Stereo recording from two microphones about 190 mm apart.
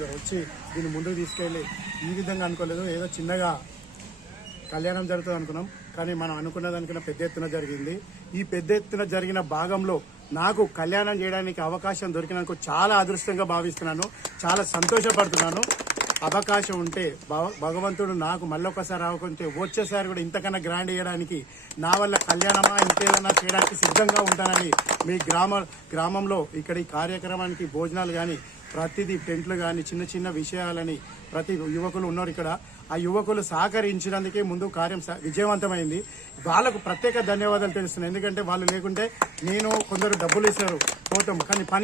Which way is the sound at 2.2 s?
20° left (ahead or behind).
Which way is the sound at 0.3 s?
20° left (ahead or behind).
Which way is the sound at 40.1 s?
55° left (ahead or behind).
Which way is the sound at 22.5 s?
70° left (ahead or behind).